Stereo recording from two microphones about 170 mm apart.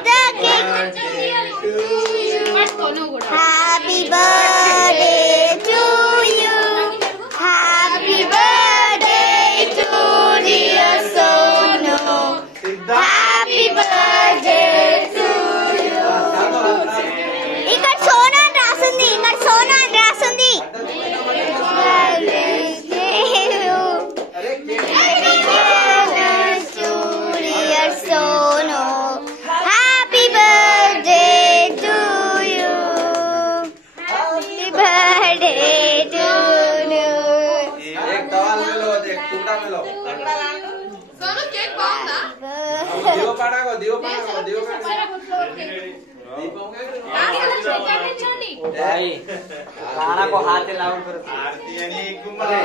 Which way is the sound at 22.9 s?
5° right (ahead or behind).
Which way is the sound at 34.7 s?
5° left (ahead or behind).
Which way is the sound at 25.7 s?
Centre (ahead or behind).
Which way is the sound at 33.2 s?
10° left (ahead or behind).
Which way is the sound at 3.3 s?
15° left (ahead or behind).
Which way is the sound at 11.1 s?
40° right (ahead or behind).